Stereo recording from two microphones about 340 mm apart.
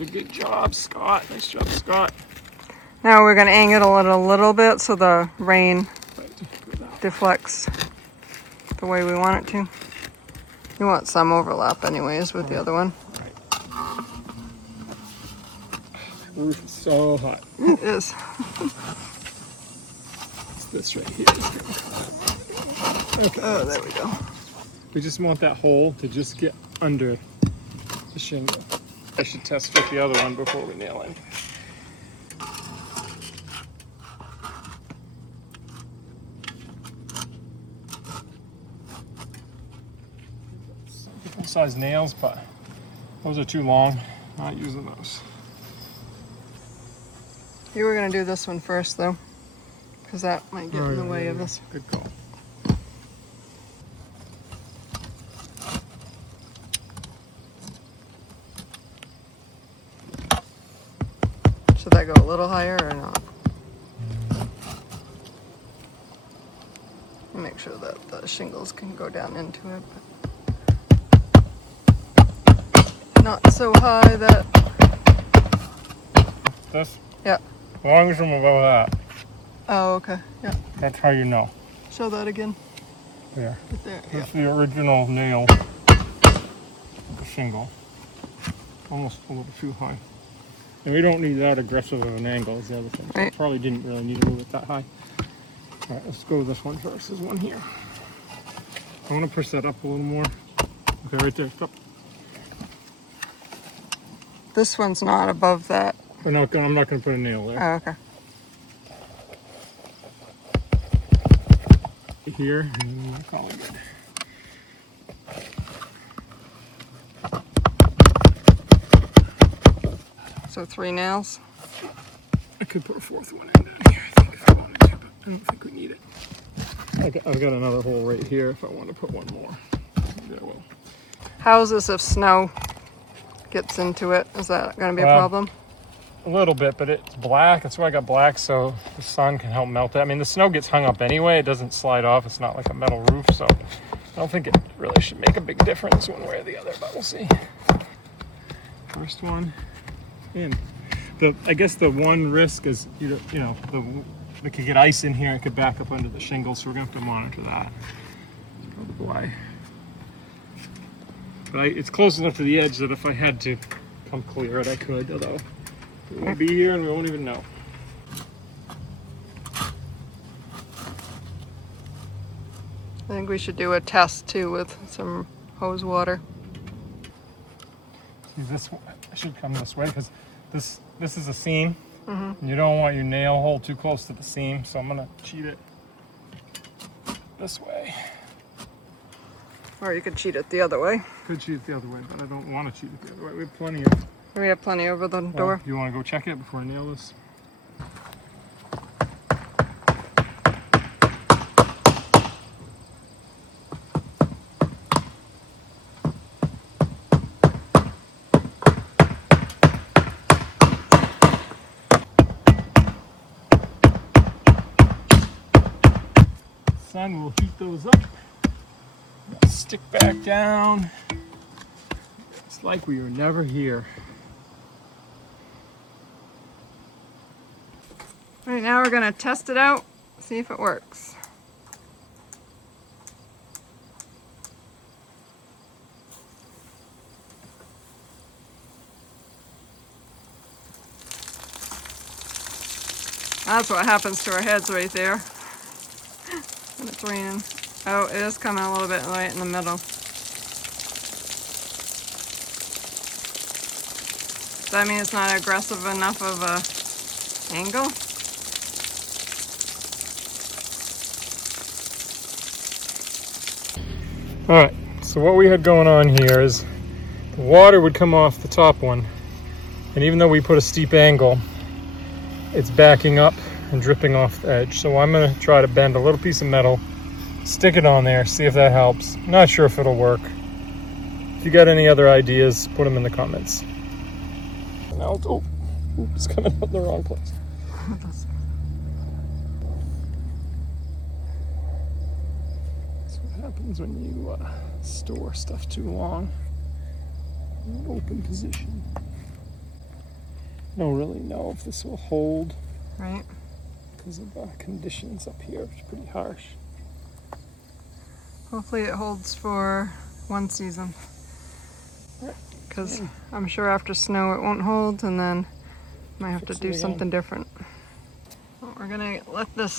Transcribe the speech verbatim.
Good job, Scott. Nice job, Scott. Now we're going to angle it a little bit so the rain deflects the way we want it to. You want some overlap anyways with the other one. Right. Roof is so hot. It is. It's this right here. Okay. Oh, there we go. We just want that hole to just get under the shingle. I should test with the other one before we nail it. Different size nails, but those are too long. Not using those. You were going to do this one first, though, because that might get oh, in the yeah, way yeah, of this. Good call. Should that go a little higher or not? Make sure that the shingles can go down into it, but not so high that... This? Yeah. As long as I'm above that. Oh, okay. Yeah. That's how you know. Show that again. There. Right there. That's yeah. the original nail. The shingle. Almost a little too high. And we don't need that aggressive of an angle as the other thing. Right. Probably didn't really need to move it that high. All right, let's go with this one first. There's one here. I want to push that up a little more. Okay, right there. Stop. This one's not above that. We're not gonna, I'm not going to put a nail there. Oh, okay. Here, and we'll call it good. So three nails. I could put a fourth one in down here, I think, if I wanted to, but I don't think we need it. I got, I've got another hole right here if I want to put one more. Maybe I will. How's this if snow gets into it? Is that going to be a uh, problem? A little bit, but it's black. That's why I got black, so the sun can help melt it. I mean, the snow gets hung up anyway. It doesn't slide off. It's not like a metal roof, so I don't think it really should make a big difference one way or the other, but we'll see. First one in. The I guess the one risk is, you you know, the it could get ice in here. It could back up under the shingles, so we're going to have to monitor that. Why? But I, it's close enough to the edge that if I had to come clear it, I could, although it won't be here and we won't even know. I think we should do a test too with some hose water. See, this should come this way because this this is a seam. Mm-hmm. And you don't want your nail hole too close to the seam, so I'm gonna cheat it this way. Or you could cheat it the other way. Could cheat it the other way, but I don't want to cheat it the other way. We have plenty of. We have plenty over the well, door. You want to go check it before I nail this? Sun will heat those up. Stick back down. It's like we were never here. Right now we're gonna test it out, see if it works. That's what happens to our heads right there when it's raining. Oh, it is coming a little bit right in the middle. Does that mean it's not aggressive enough of a angle? Alright, so what we had going on here is the water would come off the top one, and even though we put a steep angle, it's backing up and dripping off the edge. So I'm going to try to bend a little piece of metal, stick it on there, see if that helps. Not sure if it'll work. If you got any other ideas, put them in the comments. Now, oh, it's coming out in the wrong place. That's what happens when you uh, store stuff too long in an open position. I don't really know if this will hold. Right. Because of the conditions up here, it's pretty harsh. Hopefully it holds for one season. Because I'm sure after snow it won't hold, and then might have to do something different. Well, we're gonna let this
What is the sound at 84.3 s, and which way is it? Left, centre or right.
Speech, right.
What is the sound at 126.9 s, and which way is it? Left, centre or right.
Speech, right.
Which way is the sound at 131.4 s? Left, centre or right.
Centre.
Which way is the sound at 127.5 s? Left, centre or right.
Right.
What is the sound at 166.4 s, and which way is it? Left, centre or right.
Speech, right.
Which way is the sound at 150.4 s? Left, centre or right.
Right.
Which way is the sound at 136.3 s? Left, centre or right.
Centre.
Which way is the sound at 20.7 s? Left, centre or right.
Right.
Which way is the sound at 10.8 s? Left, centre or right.
Centre.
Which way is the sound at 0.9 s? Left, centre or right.
Centre.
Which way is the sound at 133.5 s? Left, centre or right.
Centre.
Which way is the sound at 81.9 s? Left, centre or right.
Centre.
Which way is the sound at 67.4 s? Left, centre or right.
Centre.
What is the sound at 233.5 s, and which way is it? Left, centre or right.
Tick-tock, centre.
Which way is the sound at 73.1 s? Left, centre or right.
Centre.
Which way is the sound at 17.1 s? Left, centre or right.
Right.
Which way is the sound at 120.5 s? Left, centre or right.
Centre.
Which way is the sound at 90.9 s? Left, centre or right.
Right.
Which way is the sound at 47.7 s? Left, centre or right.
Centre.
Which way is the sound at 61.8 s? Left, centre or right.
Centre.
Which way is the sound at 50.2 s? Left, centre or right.
Centre.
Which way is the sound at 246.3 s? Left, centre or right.
Centre.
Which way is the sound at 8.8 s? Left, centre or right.
Centre.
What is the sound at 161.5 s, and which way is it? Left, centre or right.
Speech, right.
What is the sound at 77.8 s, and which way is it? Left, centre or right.
Speech, right.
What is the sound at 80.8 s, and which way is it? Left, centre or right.
Speech, right.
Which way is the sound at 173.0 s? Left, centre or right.
Centre.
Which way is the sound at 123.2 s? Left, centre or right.
Right.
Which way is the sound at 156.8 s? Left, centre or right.
Right.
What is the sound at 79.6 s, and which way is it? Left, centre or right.
Speech, centre.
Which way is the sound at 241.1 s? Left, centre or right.
Centre.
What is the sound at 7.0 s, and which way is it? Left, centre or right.
Speech, centre.